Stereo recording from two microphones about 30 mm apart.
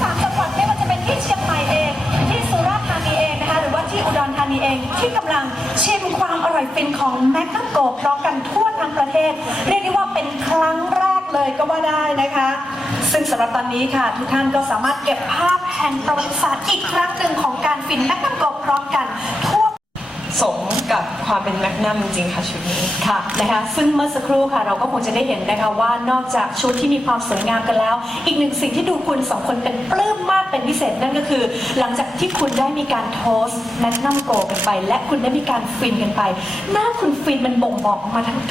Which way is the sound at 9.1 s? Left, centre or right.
Centre.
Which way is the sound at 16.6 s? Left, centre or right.
Centre.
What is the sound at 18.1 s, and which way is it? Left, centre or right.
A woman's voice, centre.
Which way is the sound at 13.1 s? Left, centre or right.
Centre.